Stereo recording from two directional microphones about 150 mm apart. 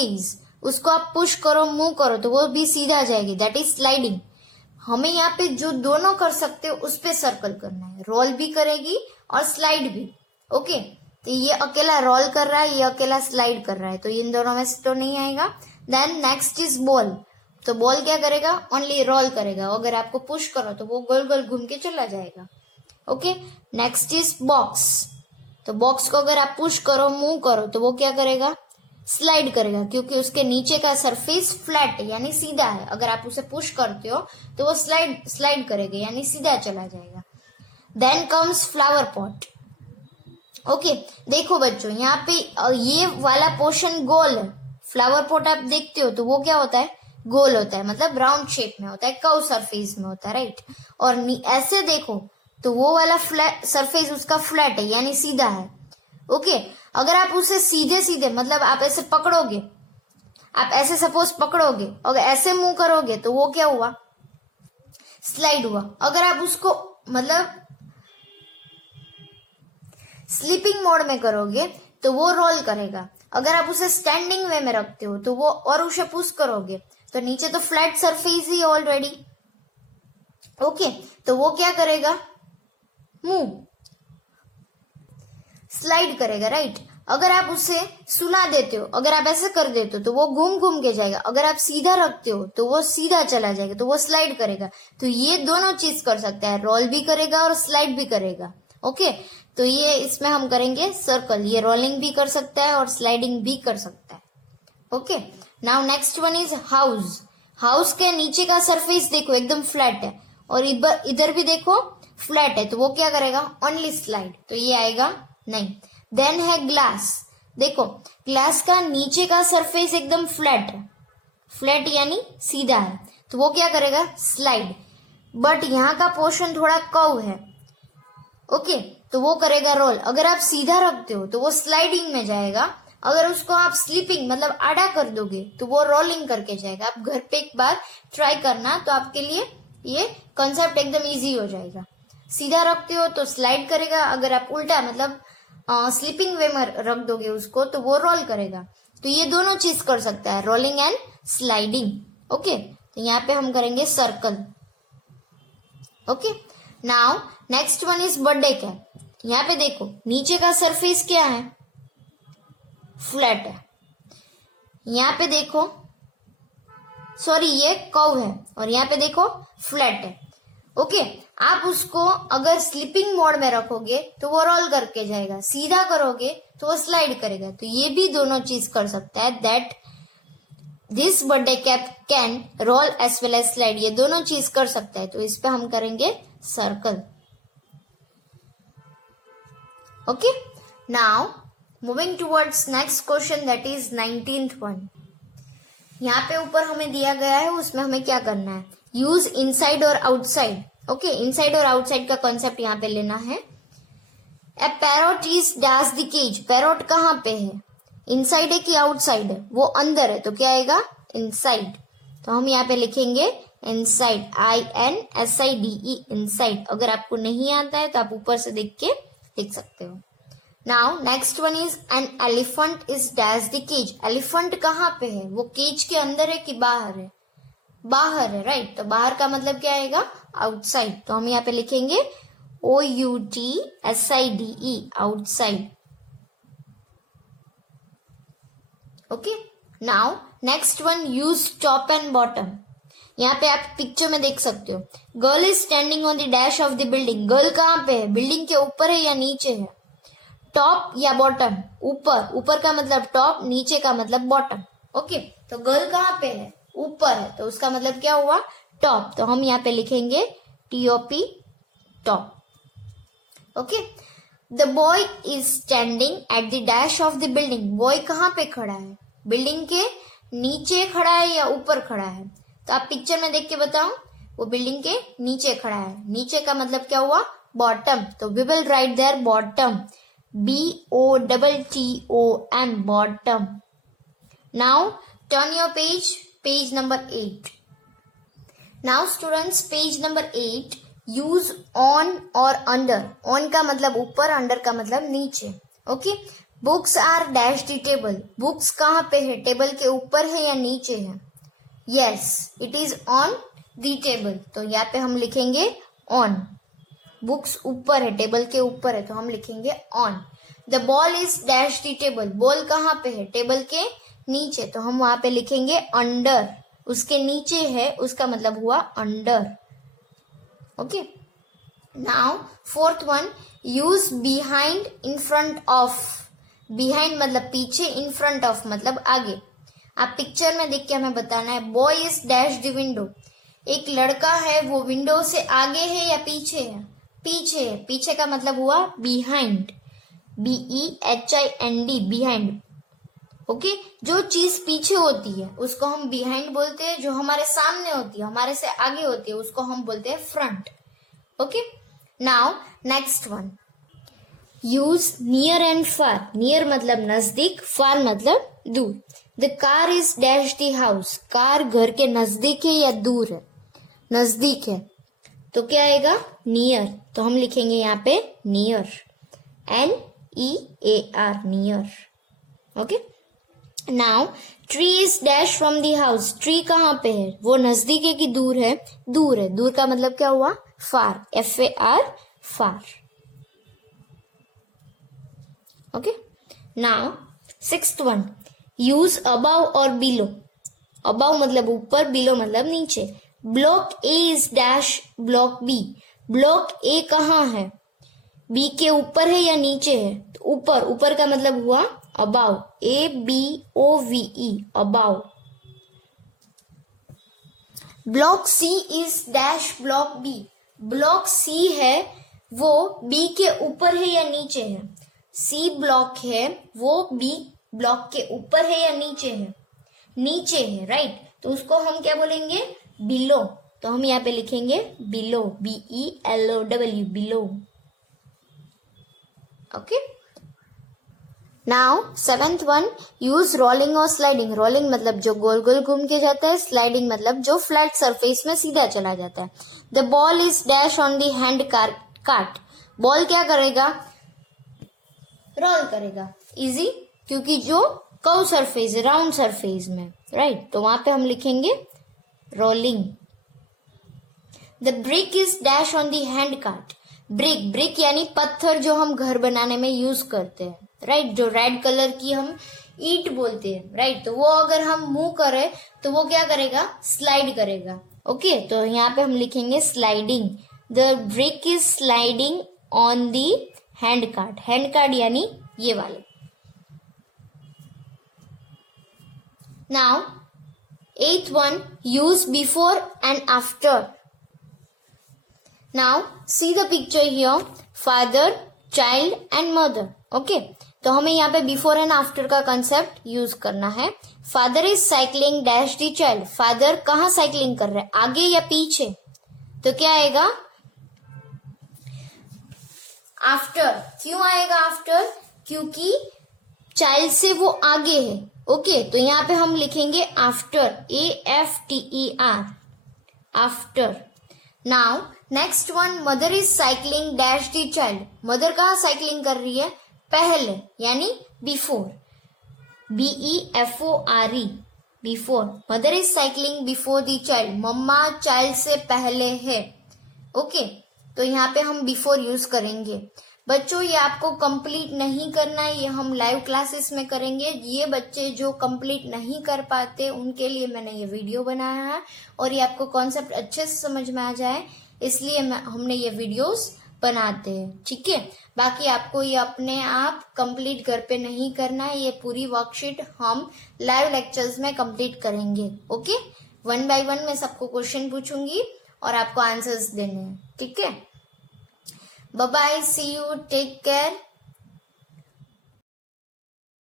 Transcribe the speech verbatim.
उसको आप पुश करो, मूव करो तो वो भी सीधा जाएगी, दैट इज स्लाइडिंग। हमें यहाँ पे जो दोनों कर सकते हो उस पे सर्कल करना है, रोल भी करेगी और स्लाइड भी। ओके, तो ये अकेला रोल कर रहा है, ये अकेला स्लाइड कर रहा है, तो इन दोनों में से तो नहीं आएगा। देन नेक्स्ट इज बॉल, तो बॉल क्या करेगा, ओनली रोल करेगा, अगर आपको पुश करो तो वो गोल गोल घूम के चला जाएगा। ओके, नेक्स्ट इज बॉक्स, तो बॉक्स को अगर आप पुश करो, मूव करो तो वो क्या करेगा, स्लाइड करेगा, क्योंकि उसके नीचे का सरफेस फ्लैट यानी सीधा है, अगर आप उसे पुश करते हो तो वो स्लाइड स्लाइड करेगा यानी सीधा चला जाएगा। Then comes flower pot. Okay, देखो बच्चों यहाँ पे ये वाला पोर्शन गोल है, फ्लावर पॉट आप देखते हो तो वो क्या होता है, गोल होता है, मतलब राउंड शेप में होता है, कर्व सरफेस में होता है, राइट। और ऐसे देखो तो वो वाला फ्लैट सरफेस उसका फ्लैट है यानी सीधा है। ओके, अगर आप उसे सीधे सीधे मतलब आप ऐसे पकड़ोगे, आप ऐसे सपोज पकड़ोगे और ऐसे मूव करोगे तो वो क्या हुआ, स्लाइड हुआ। अगर आप उसको मतलब स्लीपिंग मोड में करोगे तो वो रोल करेगा। अगर आप उसे स्टैंडिंग वे में रखते हो तो वो और उसे पुश करोगे तो नीचे तो फ्लैट सरफेस ही ऑलरेडी। ओके, तो वो क्या करेगा, मूव स्लाइड करेगा, राइट। अगर आप उसे सुला देते हो, अगर आप ऐसे कर देते हो तो वो घूम घूम के जाएगा, अगर आप सीधा रखते हो तो वो सीधा चला जाएगा, तो वो स्लाइड करेगा। तो ये दोनों चीज कर सकता है, रोल भी करेगा और स्लाइड भी करेगा। ओके, तो ये इसमें हम करेंगे सर्कल, ये रोलिंग भी कर सकता है और स्लाइडिंग भी कर सकता है। Okay, now next one is house. House के नीचे का सरफेस देखो एकदम फ्लैट है और इधर इधर भी देखो फ्लैट है, तो वो क्या करेगा, ओनली स्लाइड, तो ये आएगा नहीं। देन है ग्लास, देखो ग्लास का नीचे का सरफेस एकदम फ्लैट है, फ्लैट यानी सीधा है, तो वो क्या करेगा, स्लाइड। बट यहाँ का पोर्शन थोड़ा कर्व है, ओके, तो वो करेगा रोल। अगर आप सीधा रखते हो तो वो स्लाइडिंग में जाएगा, अगर उसको आप स्लीपिंग मतलब आड़ा कर दोगे तो वो रोलिंग करके जाएगा। आप घर पे एक बार ट्राई करना तो आपके लिए ये कॉन्सेप्ट एकदम इजी हो जाएगा। सीधा रखते हो तो स्लाइड करेगा, अगर आप उल्टा मतलब स्लीपिंग वे में रख दोगे उसको तो वो रोल करेगा। तो ये दोनों चीज कर सकता है, रोलिंग एंड स्लाइडिंग। ओके, तो यहाँ पे हम करेंगे circle. Okay, now next one is birthday cap. यहाँ पे देखो नीचे का सरफेस क्या है, फ्लैट है। यहाँ पे देखो सॉरी ये कर्व है और यहाँ पे देखो फ्लैट है। ओके, आप उसको अगर स्लीपिंग मोड में रखोगे तो वो रोल करके जाएगा, सीधा करोगे तो वो स्लाइड करेगा। तो ये भी दोनों चीज कर सकता है, that this birthday cap can role as well as slide, ये दोनों चीज कर सकता है। तो इस पे हम करेंगे circle. Okay, now moving towards next question, that is nineteenth one. यहाँ पे ऊपर हमें दिया गया है, उसमें हमें क्या करना है, यूज इनसाइड और आउटसाइड। ओके, इनसाइड और आउटसाइड का कॉन्सेप्ट यहाँ पे लेना है। ए parrot is dash the cage, parrot कहाँ पे है, इनसाइड है कि आउटसाइड है, वो अंदर है, तो क्या आएगा, इनसाइड। तो हम यहाँ पे लिखेंगे inside, I N S I D E, inside. अगर आपको नहीं आता है तो आप ऊपर से देख के लिख सकते हो। Now next one is an elephant is dash the cage, elephant कहाँ पे है, वो केज के अंदर है कि बाहर है, बाहर है, राइट। तो बाहर का मतलब क्या आएगा, आउटसाइड। तो हम यहाँ पे लिखेंगे ओ U T S I D E, outside. Okay, now next one use top and bottom. यहाँ पे आप पिक्चर में देख सकते हो, girl is standing on the dash of the building, girl कहाँ पे है, बिल्डिंग के ऊपर है या नीचे है, टॉप या बॉटम, ऊपर, ऊपर का मतलब टॉप, नीचे का मतलब बॉटम। ओके, तो गर्ल कहाँ पे है, ऊपर है, तो उसका मतलब क्या हुआ, टॉप। तो हम यहाँ पे लिखेंगे TOP, top. Okay, the boy is standing at the dash of the building, boy कहाँ पे खड़ा है, बिल्डिंग के नीचे खड़ा है या ऊपर खड़ा है, तो आप पिक्चर में देख के बताओ, वो बिल्डिंग के नीचे खड़ा है, नीचे का मतलब क्या हुआ, बॉटम। तो we will write there bottom, B O double T O M, bottom. Now turn your page, page number eight. Now students, page number eight, use on or under. On का मतलब ऊपर, under का मतलब नीचे. Okay? Books are dash the table. Books कहाँ पे है? Table के ऊपर है या नीचे है? Yes, it is on the table. तो यहाँ पे हम लिखेंगे on. Books ऊपर है, टेबल के ऊपर है, तो हम लिखेंगे on. The ball is dash the table. Ball कहाँ पे है? टेबल के नीचे, तो हम वहां पे लिखेंगे under. उसके नीचे है, उसका मतलब हुआ under. Okay. Now fourth one, use behind in front of. Behind मतलब पीछे, in front of मतलब आगे. आप पिक्चर में देख के हमें बताना है. Boy is dash the window. एक लड़का है, वो विंडो से आगे है या पीछे है? पीछे है. पीछे का मतलब हुआ behind. B E H I N D, behind. Okay okay? जो चीज पीछे होती है उसको हम behind बोलते हैं. जो हमारे सामने होती है, हमारे से आगे होती है, उसको हम बोलते हैं front. Okay. Now next one, use near and far. Near मतलब नजदीक, फार मतलब दूर. The car is dash the house. Car घर के नजदीक है या दूर है? नजदीक है, तो क्या आएगा? नियर. तो हम लिखेंगे यहाँ पे near, N E A R, near. Okay. Now tree is dash from the house. Tree कहाँ पे है? वो नजदीक है कि दूर है? दूर है. दूर का मतलब क्या हुआ? फार, F A R, far. Okay. Now sixth one, use above और बिलो. अबाव मतलब ऊपर, बिलो मतलब नीचे. Block A is dash block B. Block ए कहाँ है? बी के ऊपर है या नीचे है? तो ऊपर. ऊपर का मतलब हुआ above, A B O V E, above. Block C is dash block B. Block C है, वो बी के ऊपर है या नीचे है? सी ब्लॉक है, वो बी ब्लॉक के ऊपर है या नीचे है? नीचे है, राइट. तो उसको हम क्या बोलेंगे? बिलो. तो हम यहाँ पे लिखेंगे below, B E L O W, below. Okay. Now seventh one, use rolling और स्लाइडिंग. रोलिंग मतलब जो गोल गोल घूम के जाता है, स्लाइडिंग मतलब जो फ्लैट सरफेस में सीधा चला जाता है. The ball is dash on the hand cart. Ball क्या करेगा? रोल करेगा. इजी, क्योंकि जो कर्व सरफेस है, राउंड सरफेस में, राइट. तो वहां पे हम लिखेंगे rolling. The brick is dash on the hand cart. Brick, brick यानी पत्थर जो हम घर बनाने में यूज करते हैं, राइट. जो रेड कलर की हम ईंट बोलते हैं, राइट. तो वो अगर हम मूव करें तो वो क्या करेगा? स्लाइड करेगा. Okay okay? तो यहाँ पे हम लिखेंगे sliding. The brick is sliding on the hand card. Hand card यानी ये वाले. नाउ एथ one, use before and after. Now see the picture here, father, child and mother. Okay, तो हमें यहाँ पे बिफोर एंड आफ्टर का कंसेप्ट यूज करना है. Father is cycling dash the child. Father कहाँ साइकिलिंग कर रहे हैं? आगे या पीछे? तो क्या आएगा? आफ्टर. क्यों आएगा आफ्टर? क्योंकि चाइल्ड से वो आगे है. ओके okay, तो यहाँ पे हम लिखेंगे after, A F T E R, after. Now next one, mother is cycling dash the child. Mother कहाँ साइकिलिंग कर रही है? पहले, यानी before, B E F O R E, before. Mother is cycling before the child. Mamma child से पहले है. Okay okay, तो यहाँ पे हम बिफोर यूज करेंगे. बच्चों ये आपको कंप्लीट नहीं करना है, ये हम लाइव क्लासेस में करेंगे. ये बच्चे जो कंप्लीट नहीं कर पाते उनके लिए मैंने ये वीडियो बनाया है, और ये आपको कॉन्सेप्ट अच्छे से समझ में आ जाए इसलिए हमने ये वीडियोस बनाते हैं. ठीक है, बाकी आपको ये अपने आप कंप्लीट घर पे नहीं करना है. ये पूरी वर्कशीट हम लाइव लेक्चर्स में कंप्लीट करेंगे. ओके, वन बाय वन मैं सबको क्वेश्चन पूछूंगी और आपको आंसर्स देने हैं. ठीक है, bye bye, C you, take care.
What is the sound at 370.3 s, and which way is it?
A child's voice, 60° right (ahead or behind).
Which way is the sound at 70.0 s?
20° right (ahead or behind).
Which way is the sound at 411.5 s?
45° right (ahead or behind).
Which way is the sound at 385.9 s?
35° right (ahead or behind).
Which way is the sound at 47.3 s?
25° right (ahead or behind).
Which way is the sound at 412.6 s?
25° right (ahead or behind).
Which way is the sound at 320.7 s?
25° right (ahead or behind).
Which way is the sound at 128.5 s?
20° right (ahead or behind).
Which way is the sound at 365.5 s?
60° right (ahead or behind).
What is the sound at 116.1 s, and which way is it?
A woman's voice, 25° right (ahead or behind).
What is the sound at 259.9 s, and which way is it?
Speech, 35° right (ahead or behind).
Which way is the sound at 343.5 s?
35° right (ahead or behind).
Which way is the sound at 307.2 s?
30° right (ahead or behind).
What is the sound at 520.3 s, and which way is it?
A woman's voice, 25° right (ahead or behind).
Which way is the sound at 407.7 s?
15° right (ahead or behind).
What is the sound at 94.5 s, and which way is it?
A woman's voice, 25° right (ahead or behind).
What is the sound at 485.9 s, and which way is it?
A woman's voice, 25° right (ahead or behind).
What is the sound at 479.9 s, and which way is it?
A woman's voice, 35° right (ahead or behind).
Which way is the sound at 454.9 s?
45° right (ahead or behind).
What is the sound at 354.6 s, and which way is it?
A woman's voice, 25° right (ahead or behind).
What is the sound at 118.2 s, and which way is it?
A child's voice, 30° right (ahead or behind).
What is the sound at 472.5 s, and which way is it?
A woman's voice, 40° right (ahead or behind).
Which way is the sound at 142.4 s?
25° right (ahead or behind).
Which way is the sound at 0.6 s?
20° right (ahead or behind).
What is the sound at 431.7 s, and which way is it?
A woman's voice, 15° right (ahead or behind).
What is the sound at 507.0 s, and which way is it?
A woman's voice, 35° right (ahead or behind).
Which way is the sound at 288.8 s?
25° right (ahead or behind).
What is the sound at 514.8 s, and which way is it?
A woman's voice, 25° right (ahead or behind).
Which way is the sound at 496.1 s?
40° right (ahead or behind).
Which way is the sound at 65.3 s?
25° right (ahead or behind).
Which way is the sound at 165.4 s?
30° right (ahead or behind).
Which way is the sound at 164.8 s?
30° right (ahead or behind).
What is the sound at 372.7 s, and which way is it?
A woman's voice, 45° right (ahead or behind).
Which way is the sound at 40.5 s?
30° right (ahead or behind).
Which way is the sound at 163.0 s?
35° right (ahead or behind).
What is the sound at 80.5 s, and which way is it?
A woman's voice, 25° right (ahead or behind).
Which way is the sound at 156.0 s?
25° right (ahead or behind).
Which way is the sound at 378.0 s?
40° right (ahead or behind).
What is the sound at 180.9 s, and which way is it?
A woman's voice, 30° right (ahead or behind).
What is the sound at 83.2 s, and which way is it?
Speech, 25° right (ahead or behind).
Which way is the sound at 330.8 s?
25° right (ahead or behind).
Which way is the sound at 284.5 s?
30° right (ahead or behind).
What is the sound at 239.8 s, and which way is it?
A woman's voice, 25° right (ahead or behind).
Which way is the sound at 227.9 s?
30° right (ahead or behind).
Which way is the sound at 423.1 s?
45° right (ahead or behind).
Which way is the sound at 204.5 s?
30° right (ahead or behind).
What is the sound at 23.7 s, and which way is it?
A woman's voice, 30° right (ahead or behind).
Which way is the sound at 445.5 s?
45° right (ahead or behind).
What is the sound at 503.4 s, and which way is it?
A woman's voice, 25° right (ahead or behind).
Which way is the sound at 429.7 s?
30° right (ahead or behind).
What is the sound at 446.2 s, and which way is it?
A woman's voice, 30° right (ahead or behind).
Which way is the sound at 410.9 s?
35° right (ahead or behind).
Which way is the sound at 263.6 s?
25° right (ahead or behind).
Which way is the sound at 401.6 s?
55° right (ahead or behind).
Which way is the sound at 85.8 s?
20° right (ahead or behind).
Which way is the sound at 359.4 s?
50° right (ahead or behind).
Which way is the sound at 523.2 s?
40° right (ahead or behind).